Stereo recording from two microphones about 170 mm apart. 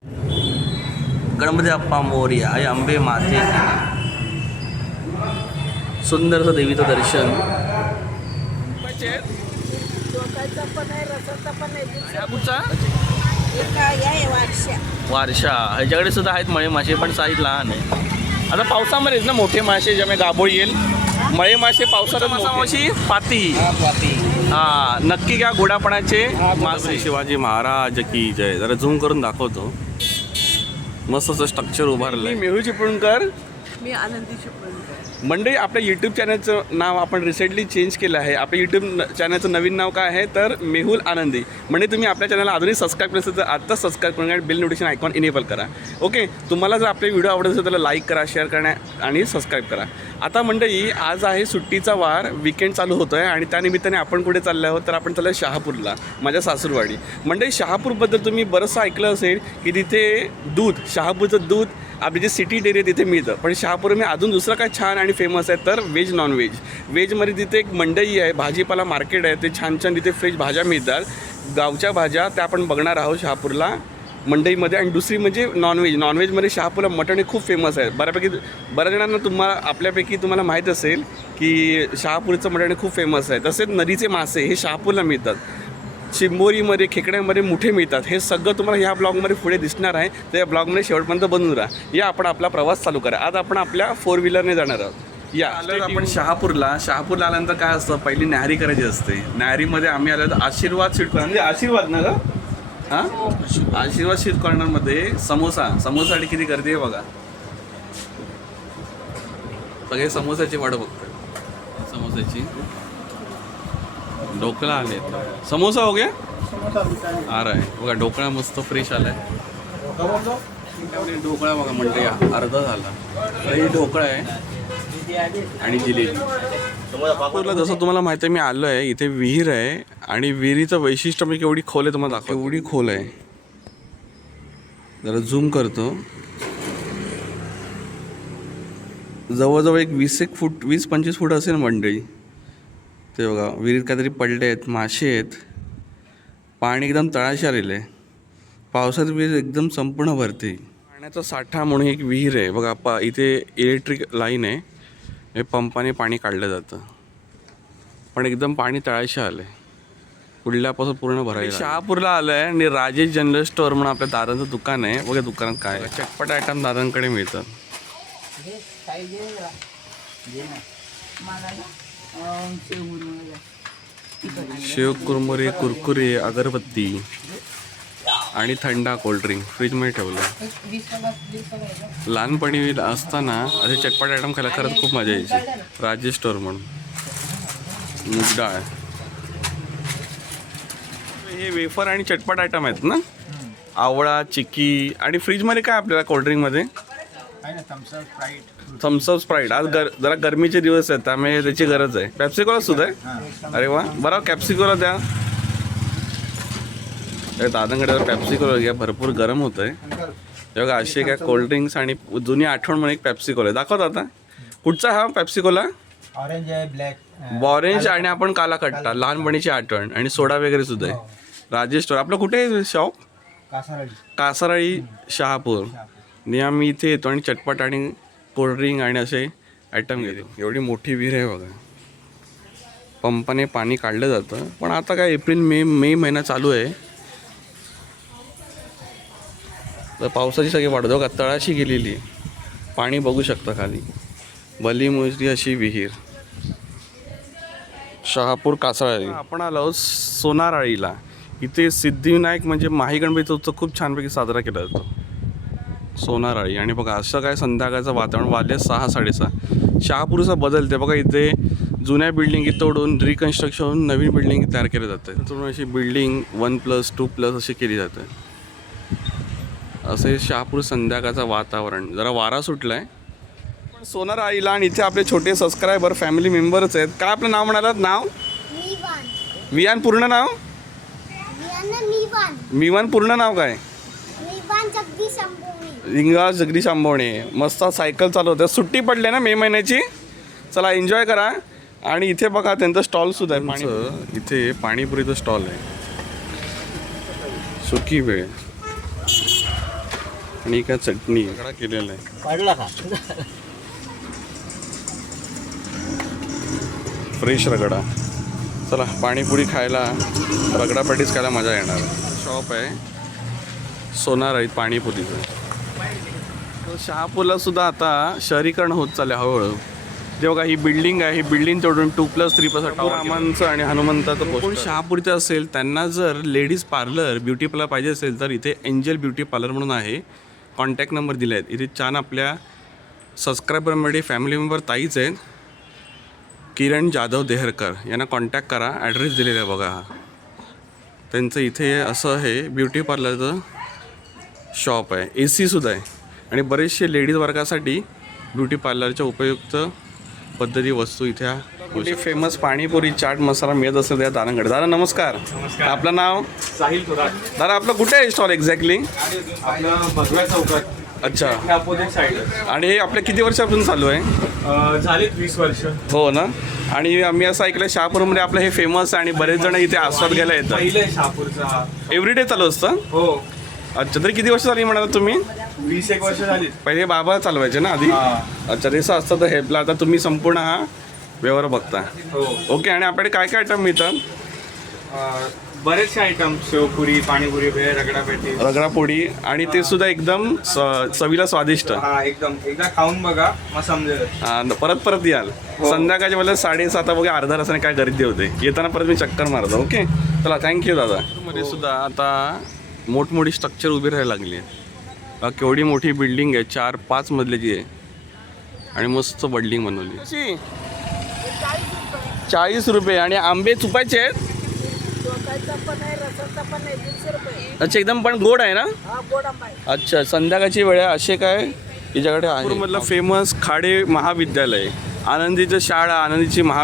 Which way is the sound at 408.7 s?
5° left (ahead or behind).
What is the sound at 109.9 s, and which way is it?
Speech, 5° left (ahead or behind).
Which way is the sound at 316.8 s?
10° left (ahead or behind).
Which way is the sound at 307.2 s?
5° left (ahead or behind).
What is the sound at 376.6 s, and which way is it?
Speech, centre (ahead or behind).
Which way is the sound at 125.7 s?
15° left (ahead or behind).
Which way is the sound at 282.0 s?
10° right (ahead or behind).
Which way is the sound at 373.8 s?
5° left (ahead or behind).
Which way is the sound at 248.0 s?
Centre (ahead or behind).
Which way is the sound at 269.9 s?
10° left (ahead or behind).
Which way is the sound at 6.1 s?
Centre (ahead or behind).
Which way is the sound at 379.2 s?
5° left (ahead or behind).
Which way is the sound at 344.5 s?
5° left (ahead or behind).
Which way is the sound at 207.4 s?
10° left (ahead or behind).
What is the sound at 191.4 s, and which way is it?
A man's voice, 5° left (ahead or behind).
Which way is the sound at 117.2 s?
10° left (ahead or behind).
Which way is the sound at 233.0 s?
10° left (ahead or behind).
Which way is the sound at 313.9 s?
5° left (ahead or behind).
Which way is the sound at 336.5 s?
5° left (ahead or behind).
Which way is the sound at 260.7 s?
5° left (ahead or behind).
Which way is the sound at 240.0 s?
5° left (ahead or behind).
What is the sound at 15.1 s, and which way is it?
Speech, 5° right (ahead or behind).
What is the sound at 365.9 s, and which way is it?
Speech, centre (ahead or behind).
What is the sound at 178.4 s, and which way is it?
Speech, 10° left (ahead or behind).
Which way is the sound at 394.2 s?
5° left (ahead or behind).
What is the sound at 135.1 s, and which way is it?
A man's voice, centre (ahead or behind).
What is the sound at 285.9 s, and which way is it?
A man's voice, 5° left (ahead or behind).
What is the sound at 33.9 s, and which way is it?
Speech, 25° right (ahead or behind).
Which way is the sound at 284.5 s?
10° right (ahead or behind).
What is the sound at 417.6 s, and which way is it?
Speech, 5° left (ahead or behind).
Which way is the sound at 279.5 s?
5° left (ahead or behind).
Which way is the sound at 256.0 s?
5° left (ahead or behind).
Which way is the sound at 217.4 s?
5° left (ahead or behind).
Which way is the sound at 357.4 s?
5° left (ahead or behind).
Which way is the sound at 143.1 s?
Centre (ahead or behind).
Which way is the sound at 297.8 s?
5° left (ahead or behind).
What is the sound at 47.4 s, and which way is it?
Speech, centre (ahead or behind).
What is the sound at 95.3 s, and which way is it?
Speech, centre (ahead or behind).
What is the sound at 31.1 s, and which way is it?
Speech, 5° left (ahead or behind).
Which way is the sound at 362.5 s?
5° left (ahead or behind).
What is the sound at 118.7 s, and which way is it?
Speech, 10° left (ahead or behind).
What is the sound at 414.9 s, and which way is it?
Vehicle, 90° right.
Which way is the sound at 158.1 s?
10° left (ahead or behind).